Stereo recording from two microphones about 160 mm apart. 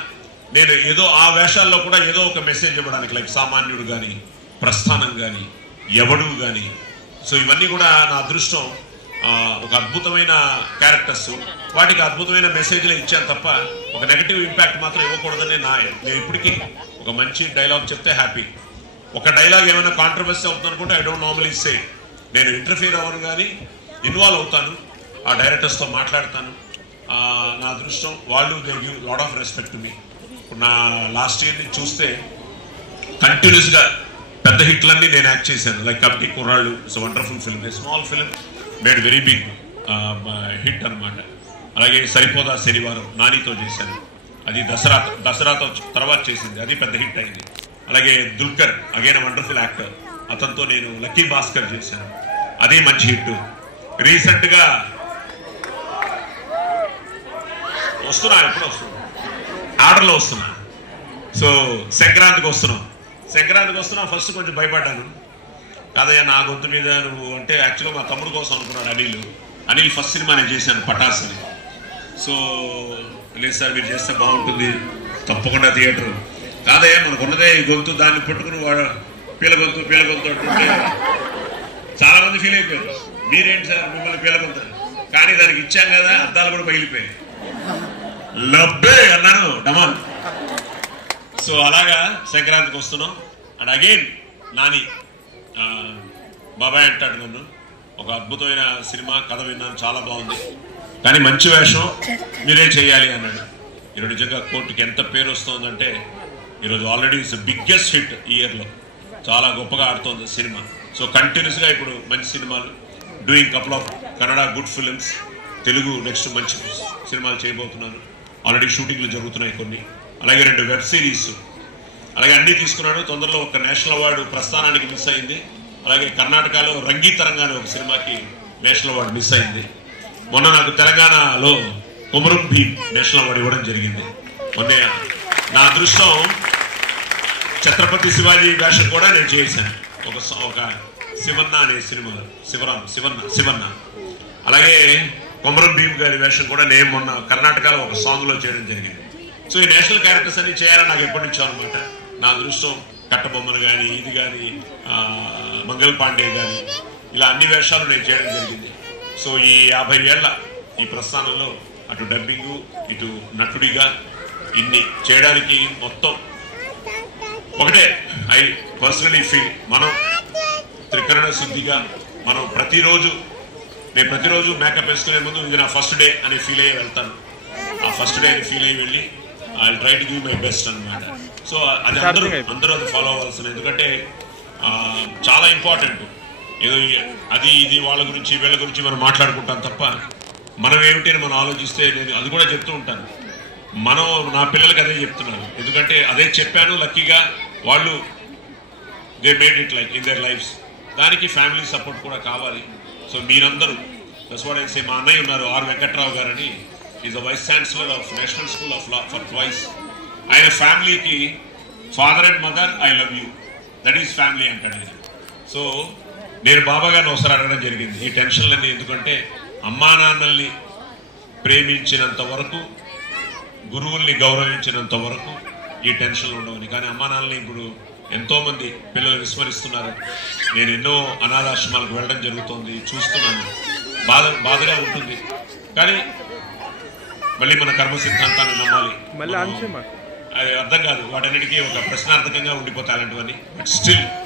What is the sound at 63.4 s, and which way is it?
A man's voice, 25° left (ahead or behind).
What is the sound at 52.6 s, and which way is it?
A man's voice, 25° left (ahead or behind).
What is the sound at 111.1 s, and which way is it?
A man's voice, 35° left (ahead or behind).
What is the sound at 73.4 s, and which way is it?
A man's voice, 80° left.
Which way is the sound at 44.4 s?
30° left (ahead or behind).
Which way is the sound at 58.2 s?
25° left (ahead or behind).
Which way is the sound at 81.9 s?
70° left (ahead or behind).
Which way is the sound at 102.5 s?
35° left (ahead or behind).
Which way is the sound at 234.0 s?
35° left (ahead or behind).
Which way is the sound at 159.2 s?
30° left (ahead or behind).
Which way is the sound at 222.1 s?
40° left (ahead or behind).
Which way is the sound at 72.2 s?
65° left (ahead or behind).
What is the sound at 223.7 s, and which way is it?
A man's voice, 40° left (ahead or behind).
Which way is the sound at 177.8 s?
35° left (ahead or behind).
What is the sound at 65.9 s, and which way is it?
A man's voice, 20° left (ahead or behind).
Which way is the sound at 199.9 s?
35° left (ahead or behind).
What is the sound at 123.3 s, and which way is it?
A man's voice, 20° left (ahead or behind).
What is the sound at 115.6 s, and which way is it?
A man's voice, 40° left (ahead or behind).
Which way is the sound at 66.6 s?
25° left (ahead or behind).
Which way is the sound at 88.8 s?
90° left.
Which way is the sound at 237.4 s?
40° left (ahead or behind).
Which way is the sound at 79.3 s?
70° left (ahead or behind).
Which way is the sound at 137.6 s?
35° left (ahead or behind).